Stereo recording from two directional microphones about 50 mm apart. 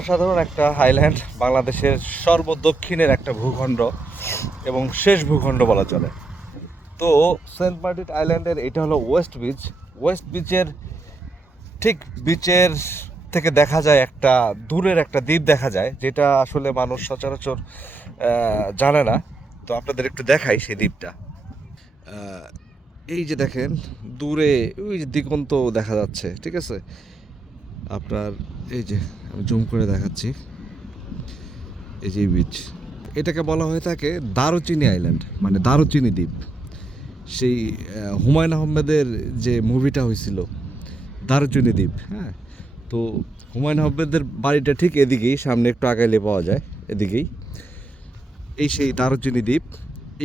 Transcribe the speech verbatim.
সাধারণ একটা আইল্যান্ড, বাংলাদেশের সর্বদক্ষিণের একটা ভূখণ্ড এবং শেষ ভূখণ্ড বলা চলে। তো সেন্ট মার্টিন আইল্যান্ডের এটা হলো ওয়েস্ট বিচ। ওয়েস্ট বিচের ঠিক বিচের থেকে দেখা যায় একটা দূরের একটা দ্বীপ দেখা যায়, যেটা আসলে মানুষ সচরাচর জানে না। তো আপনাদের একটু দেখাই সেই দ্বীপটা। এই যে দেখেন দূরে ওই যে দিগন্ত দেখা যাচ্ছে, ঠিক আছে? আপনার এই যে আমি জুম করে দেখাচ্ছি, এই যে বিচ, এটাকে বলা হয়ে থাকে দারুচিনি আইল্যান্ড, মানে দারুচিনি দ্বীপ। সেই হুমায়ুন আহমেদের যে মুভিটা হয়েছিল দারুচিনি দ্বীপ, হ্যাঁ, তো হুমায়ুন আহমেদের বাড়িটা ঠিক এদিকেই, সামনে একটু আগাইলে পাওয়া যায়, এদিকেই এই সেই দারুচিনি দ্বীপ।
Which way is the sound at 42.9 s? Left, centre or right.
Left.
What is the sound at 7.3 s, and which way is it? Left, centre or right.
Speech, left.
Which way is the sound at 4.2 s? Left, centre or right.
Left.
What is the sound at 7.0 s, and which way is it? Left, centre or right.
Speech, left.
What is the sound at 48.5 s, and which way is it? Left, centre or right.
Speech, centre.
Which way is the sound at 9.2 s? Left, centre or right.
Left.